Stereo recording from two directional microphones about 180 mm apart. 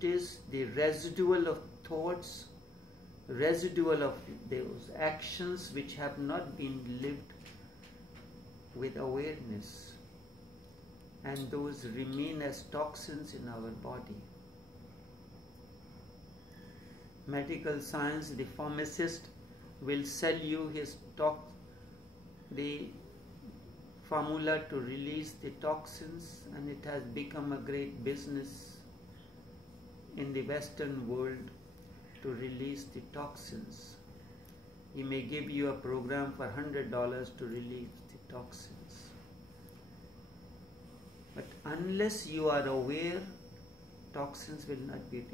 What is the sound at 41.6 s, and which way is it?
Speech, 15° left (ahead or behind).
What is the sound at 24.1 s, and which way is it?
Speech, 20° left (ahead or behind).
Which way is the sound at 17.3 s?
20° left (ahead or behind).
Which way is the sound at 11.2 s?
15° left (ahead or behind).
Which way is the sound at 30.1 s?
20° left (ahead or behind).